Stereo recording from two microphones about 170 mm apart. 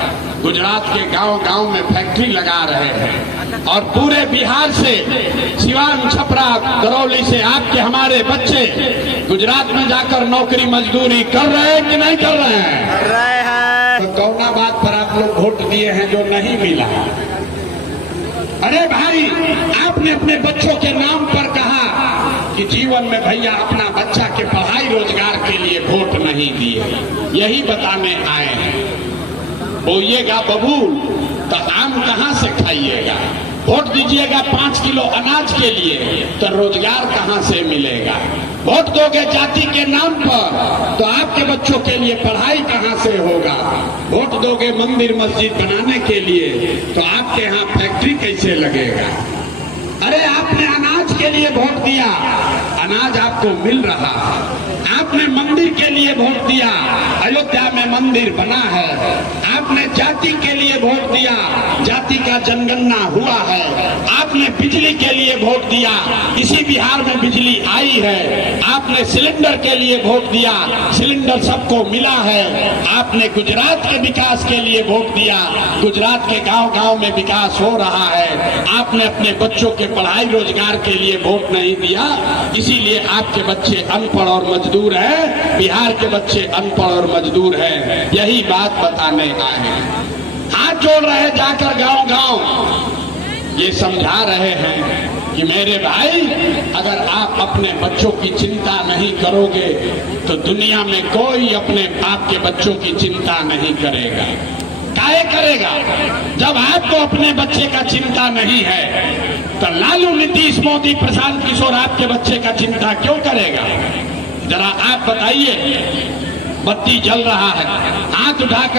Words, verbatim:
गुजरात के गांव गांव में फैक्ट्री लगा रहे हैं और पूरे बिहार से, सिवान, छपरा, करौली से आपके हमारे बच्चे गुजरात में जाकर नौकरी मजदूरी कर रहे हैं कि नहीं कर रहे हैं? कर रहे हैं। तो कौना बात पर आप लोग वोट दिए हैं जो नहीं मिला? अरे भाई, आपने अपने बच्चों के नाम पर कहा कि जीवन में भैया अपना बच्चा के पढ़ाई रोजगार के लिए वोट नहीं दिए, यही बताने आए हैं। बोइएगा बबूल तो आम कहाँ से खाइएगा? वोट दीजिएगा पांच किलो अनाज के लिए तो रोजगार कहाँ से मिलेगा? वोट दोगे जाति के नाम पर तो आपके बच्चों के लिए पढ़ाई कहाँ से होगा? वोट दोगे मंदिर मस्जिद बनाने के लिए तो आपके यहाँ फैक्ट्री कैसे लगेगा? अरे आपने अनाज के लिए वोट दिया, अनाज आपको मिल रहा है। आपने मंदिर के लिए वोट दिया, अयोध्या में मंदिर बना है। आपने जाति के लिए वोट दिया, जाति का जनगणना हुआ है। आपने बिजली के लिए वोट दिया, इसी बिहार में बिजली आई है। आपने सिलेंडर के लिए वोट दिया, सिलेंडर सबको मिला है। आपने गुजरात के विकास के लिए वोट दिया, गुजरात के गांव गांव में विकास हो रहा है। आपने अपने बच्चों के पढ़ाई रोजगार के लिए वोट नहीं दिया, इसीलिए आपके बच्चे अनपढ़ और मजदूर हैं। बिहार के बच्चे अनपढ़ और मजदूर हैं, यही बात बताने आए हैं। हाथ जोड़ रहे जाकर गांव गांव, ये समझा रहे हैं कि मेरे भाई, अगर आप अपने बच्चों की चिंता नहीं करोगे तो दुनिया में कोई अपने आपके बच्चों की चिंता नहीं करेगा। काहे करेगा? जब आपको अपने बच्चे का चिंता नहीं है तो लालू, नीतीश, मोदी, प्रशांत किशोर आपके बच्चे का चिंता क्यों करेगा? जरा आप बताइए। बत्ती जल रहा है, हाथ उठाकर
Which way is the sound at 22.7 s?
90° right.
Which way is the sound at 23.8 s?
90° right.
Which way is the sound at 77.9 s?
45° right (ahead or behind).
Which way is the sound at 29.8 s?
40° right (ahead or behind).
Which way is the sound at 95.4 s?
35° right (ahead or behind).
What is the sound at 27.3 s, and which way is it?
A man's voice, 40° right (ahead or behind).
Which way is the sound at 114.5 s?
35° right (ahead or behind).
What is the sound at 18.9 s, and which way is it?
A man's voice, 75° right (ahead or behind).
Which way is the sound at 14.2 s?
80° right.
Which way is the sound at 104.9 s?
40° right (ahead or behind).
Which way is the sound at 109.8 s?
40° right (ahead or behind).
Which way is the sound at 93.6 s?
35° right (ahead or behind).